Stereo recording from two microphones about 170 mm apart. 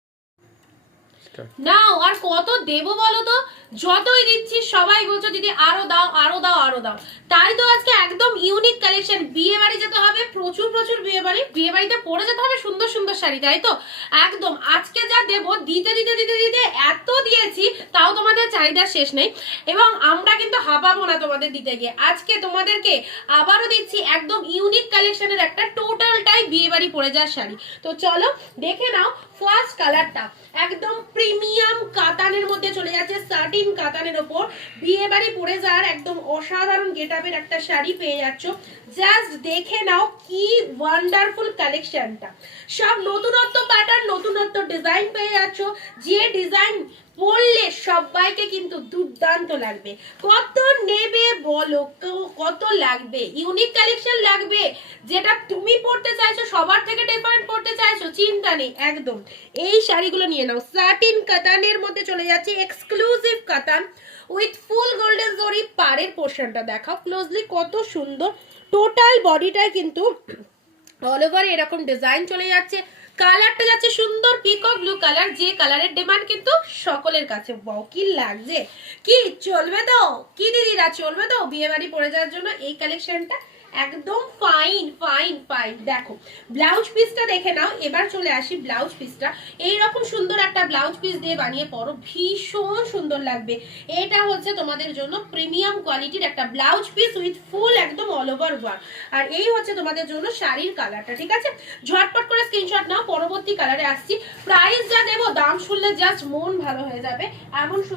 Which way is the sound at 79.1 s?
75° right (ahead or behind).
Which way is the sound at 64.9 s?
50° right (ahead or behind).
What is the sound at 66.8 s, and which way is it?
A woman's voice, 35° right (ahead or behind).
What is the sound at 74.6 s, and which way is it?
Speech, 30° right (ahead or behind).